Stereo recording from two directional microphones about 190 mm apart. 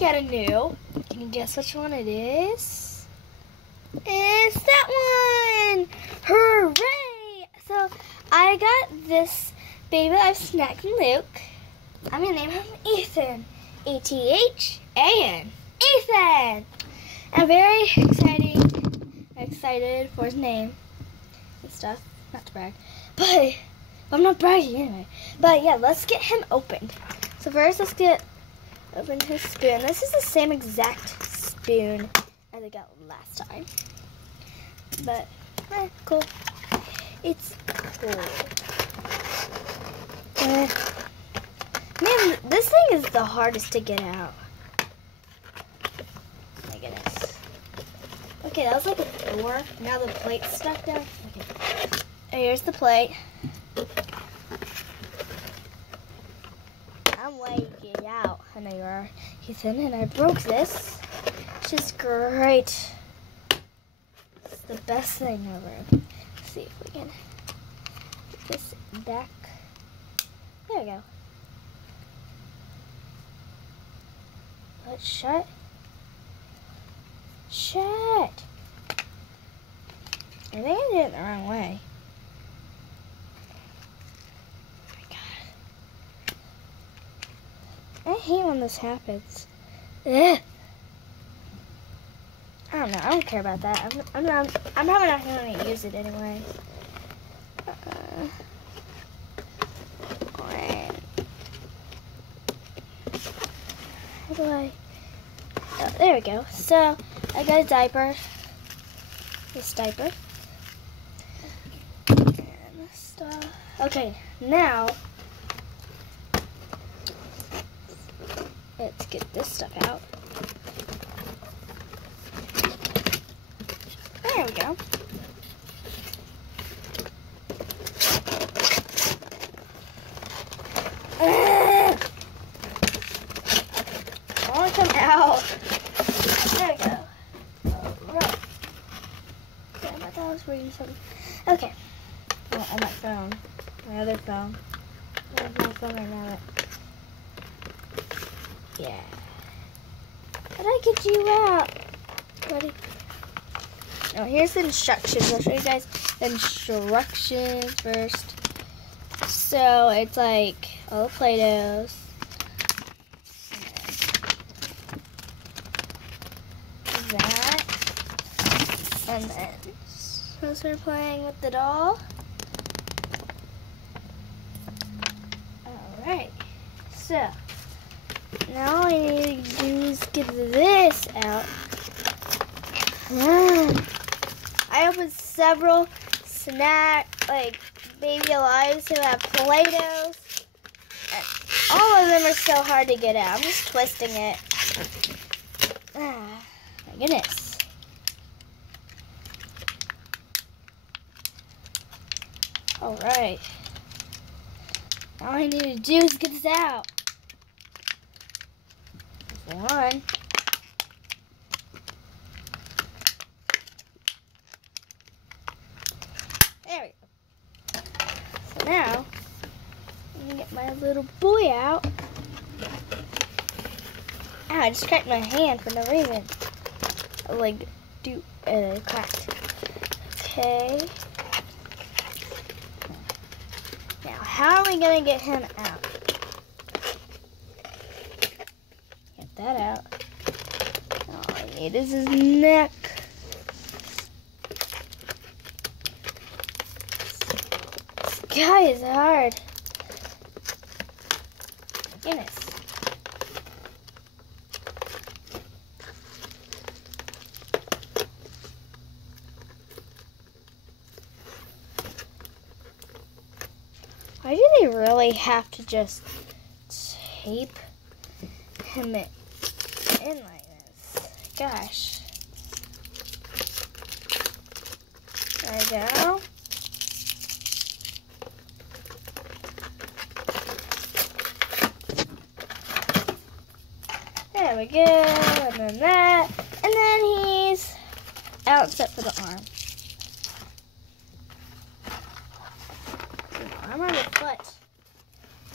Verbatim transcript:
get a new. Can you guess which one it is? It's that one! Hooray! So I got this baby of Snack and Luke. I'm gonna name him Ethan. A T H A N. Ethan! I'm very exciting, excited for his name and stuff. Not to brag, but I'm not bragging anyway. But yeah, let's get him opened. So first, let's get open his spoon. This is the same exact spoon as I got last time, but eh, cool. It's cool. Uh, man, this thing is the hardest to get out. My goodness. Okay, that was like a door. Now the plate's stuck down. Okay. Here's the plate. I'm waiting to get out. I know you are, Ethan, and I broke this. It's just great. It's the best thing ever. Let's see if we can get this back. There we go. Let's shut. Shut. I think I did it the wrong way. I hate when this happens. Ugh. I don't know. I don't care about that. I'm, I'm not. I'm probably not going to use it anyway. Uh, how do I? Oh, there we go. So I got a diaper. This diaper. And stuff. Okay. Now. Let's get this stuff out. There we go. Uh, I want to come out. There we go. Oh, right. Okay, I thought I was reading something. Okay. Oh, on my phone. My other phone. I have my phone right now. Yeah. How did I get you out, buddy? Oh, here's the instructions. I'll show you guys the instructions first. So it's like all the Play-Dohs. That. And then so we're playing with the doll. Alright. So now all I need to do is get this out. I opened several snack, like Baby Alives who have Play-Dohs. And all of them are so hard to get out. I'm just twisting it. Ah, my goodness. Alright. All I need to do is get this out. One. There we go. So now, I'm gonna get my little boy out. Ow, I just cracked my hand for no reason. I like, do, uh, cracked. Okay. Now, how are we gonna get him out? That out. All I need is his neck. This guy is hard. Goodness. Why do they really have to just tape him in? In like this. Gosh. There we go. There we go. And then that. And then he's out except for the arm. The arm or the foot?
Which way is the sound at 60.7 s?
15° left (ahead or behind).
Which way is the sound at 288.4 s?
30° left (ahead or behind).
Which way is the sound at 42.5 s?
40° left (ahead or behind).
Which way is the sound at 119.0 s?
20° left (ahead or behind).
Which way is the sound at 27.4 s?
35° left (ahead or behind).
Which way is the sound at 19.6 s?
35° left (ahead or behind).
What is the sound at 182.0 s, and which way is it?
Crumpling, centre (ahead or behind).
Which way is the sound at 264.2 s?
40° left (ahead or behind).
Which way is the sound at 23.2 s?
35° left (ahead or behind).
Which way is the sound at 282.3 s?
10° left (ahead or behind).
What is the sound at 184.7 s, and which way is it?
Speech, 35° left (ahead or behind).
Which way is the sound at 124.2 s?
35° left (ahead or behind).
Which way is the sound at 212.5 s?
30° left (ahead or behind).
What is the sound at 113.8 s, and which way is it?
A child's voice, 45° left (ahead or behind).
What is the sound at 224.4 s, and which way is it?
Speech, 35° left (ahead or behind).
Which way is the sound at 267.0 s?
40° left (ahead or behind).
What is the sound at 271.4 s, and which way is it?
Speech, 40° left (ahead or behind).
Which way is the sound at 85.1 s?
35° left (ahead or behind).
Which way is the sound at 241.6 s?
40° left (ahead or behind).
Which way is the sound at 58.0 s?
40° left (ahead or behind).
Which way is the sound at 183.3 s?
40° left (ahead or behind).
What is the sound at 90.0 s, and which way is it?
Speech, 35° left (ahead or behind).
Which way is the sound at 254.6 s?
10° left (ahead or behind).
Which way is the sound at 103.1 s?
5° left (ahead or behind).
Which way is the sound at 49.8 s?
35° left (ahead or behind).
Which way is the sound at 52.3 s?
30° left (ahead or behind).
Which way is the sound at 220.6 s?
40° left (ahead or behind).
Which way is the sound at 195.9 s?
40° left (ahead or behind).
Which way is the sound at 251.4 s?
15° left (ahead or behind).